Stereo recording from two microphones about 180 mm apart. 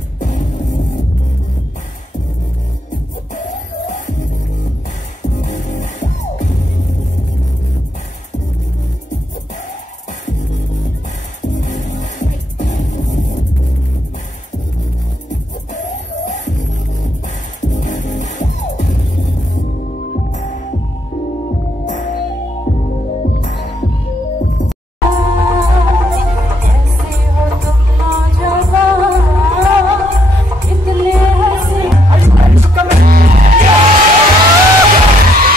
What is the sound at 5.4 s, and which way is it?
Music, 45° left (ahead or behind).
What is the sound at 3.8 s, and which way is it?
Music, 45° left (ahead or behind).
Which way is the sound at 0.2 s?
45° left (ahead or behind).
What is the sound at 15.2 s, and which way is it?
Music, 45° left (ahead or behind).